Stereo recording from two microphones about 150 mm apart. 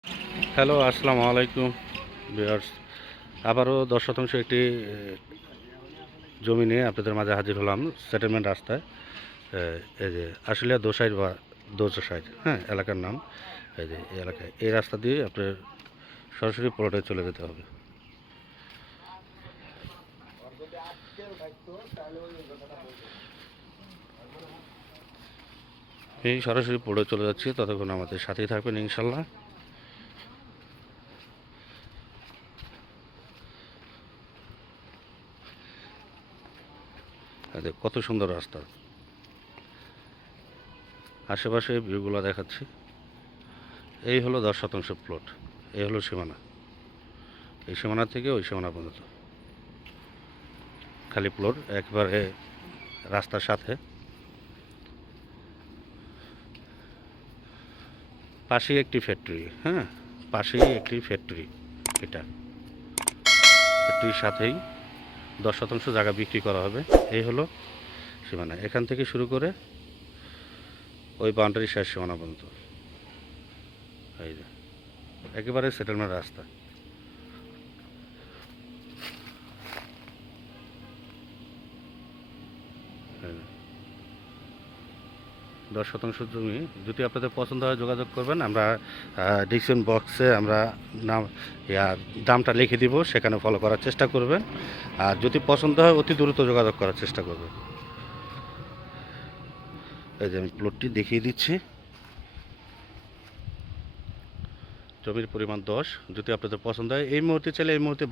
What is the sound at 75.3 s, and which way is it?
Speech, 5° left (ahead or behind).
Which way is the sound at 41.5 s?
5° left (ahead or behind).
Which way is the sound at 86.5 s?
Centre (ahead or behind).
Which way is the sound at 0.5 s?
5° left (ahead or behind).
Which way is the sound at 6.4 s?
10° left (ahead or behind).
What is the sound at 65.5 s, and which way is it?
Speech, centre (ahead or behind).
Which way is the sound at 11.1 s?
Centre (ahead or behind).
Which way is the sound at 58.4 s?
10° left (ahead or behind).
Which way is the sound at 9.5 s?
10° left (ahead or behind).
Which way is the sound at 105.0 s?
Centre (ahead or behind).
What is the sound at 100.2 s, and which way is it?
Speech, 5° left (ahead or behind).